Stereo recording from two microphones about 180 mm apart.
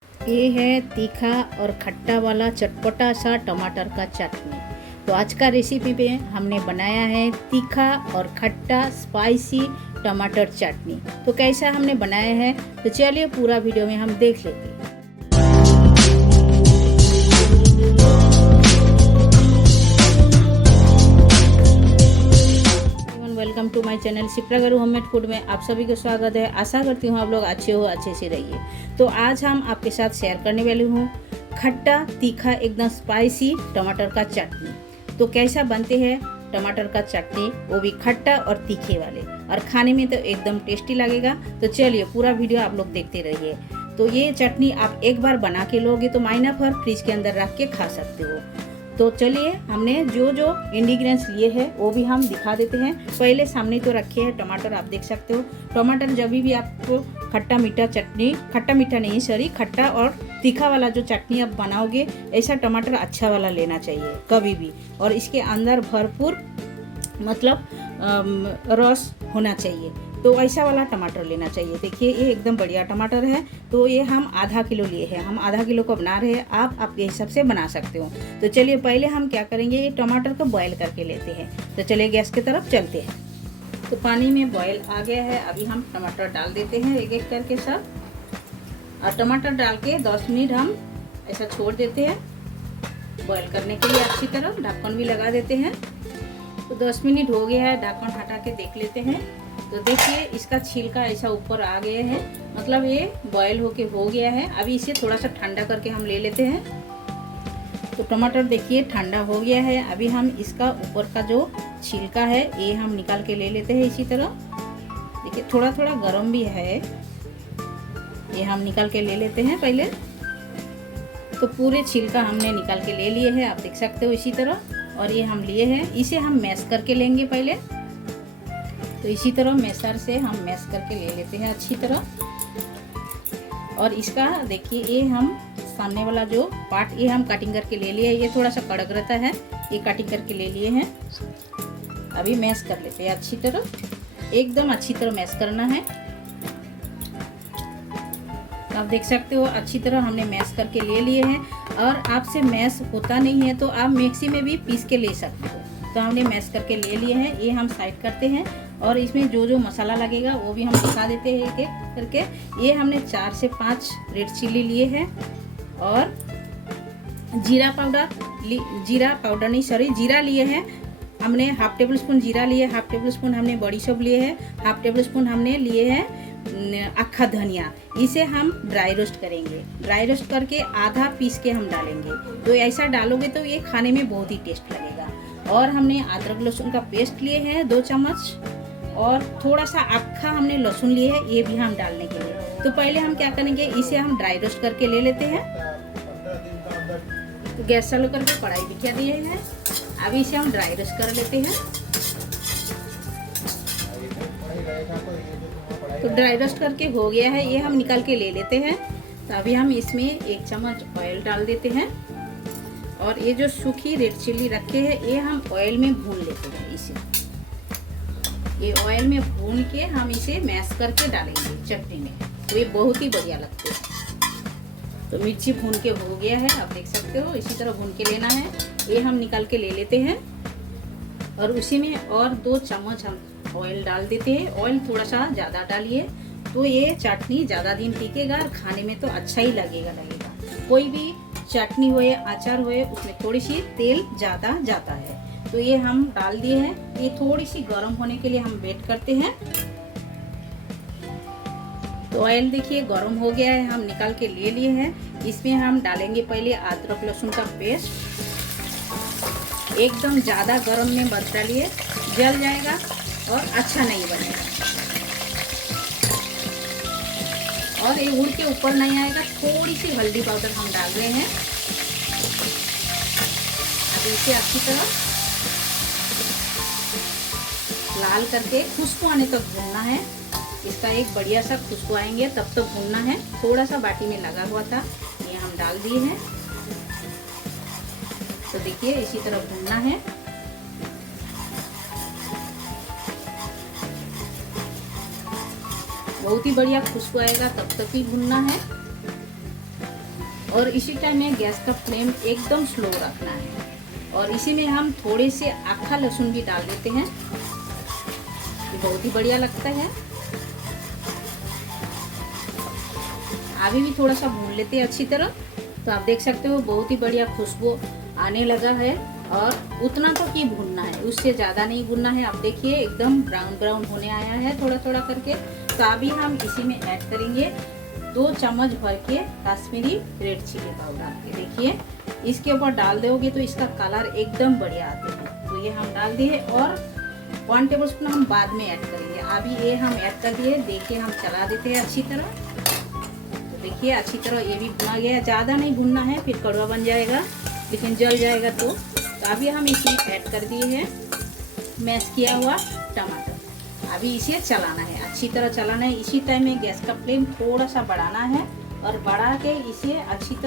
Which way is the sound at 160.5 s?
60° right (ahead or behind).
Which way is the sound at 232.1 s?
60° right (ahead or behind).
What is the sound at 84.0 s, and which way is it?
A woman's voice, 70° right (ahead or behind).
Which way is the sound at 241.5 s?
70° right (ahead or behind).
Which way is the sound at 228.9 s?
60° right (ahead or behind).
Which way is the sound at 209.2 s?
70° right (ahead or behind).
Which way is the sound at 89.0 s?
65° right (ahead or behind).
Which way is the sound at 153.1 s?
55° right (ahead or behind).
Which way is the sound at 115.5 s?
65° right (ahead or behind).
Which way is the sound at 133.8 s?
65° right (ahead or behind).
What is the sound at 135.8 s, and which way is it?
Music, 60° right (ahead or behind).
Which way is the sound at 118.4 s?
65° right (ahead or behind).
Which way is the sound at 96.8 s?
50° right (ahead or behind).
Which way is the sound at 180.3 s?
55° right (ahead or behind).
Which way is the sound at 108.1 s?
60° right (ahead or behind).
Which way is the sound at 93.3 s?
60° right (ahead or behind).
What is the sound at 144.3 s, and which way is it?
Speech, 55° right (ahead or behind).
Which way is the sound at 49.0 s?
50° right (ahead or behind).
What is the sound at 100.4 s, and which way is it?
Speech, 60° right (ahead or behind).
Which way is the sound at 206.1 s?
60° right (ahead or behind).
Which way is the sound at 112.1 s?
65° right (ahead or behind).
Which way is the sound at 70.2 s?
60° right (ahead or behind).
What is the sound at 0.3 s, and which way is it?
Speech, 50° right (ahead or behind).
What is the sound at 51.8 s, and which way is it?
Speech, 20° right (ahead or behind).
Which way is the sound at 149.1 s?
60° right (ahead or behind).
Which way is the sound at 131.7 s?
60° right (ahead or behind).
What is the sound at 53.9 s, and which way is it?
Speech, 60° right (ahead or behind).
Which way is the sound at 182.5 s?
60° right (ahead or behind).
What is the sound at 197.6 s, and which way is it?
Speech, 55° right (ahead or behind).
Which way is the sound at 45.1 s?
45° right (ahead or behind).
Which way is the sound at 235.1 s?
60° right (ahead or behind).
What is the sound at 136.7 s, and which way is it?
A woman's voice, 60° right (ahead or behind).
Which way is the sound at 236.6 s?
75° right (ahead or behind).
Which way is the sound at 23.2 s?
40° right (ahead or behind).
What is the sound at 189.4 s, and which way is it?
Speech, 55° right (ahead or behind).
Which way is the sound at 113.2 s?
60° right (ahead or behind).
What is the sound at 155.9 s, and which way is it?
A woman's voice, 60° right (ahead or behind).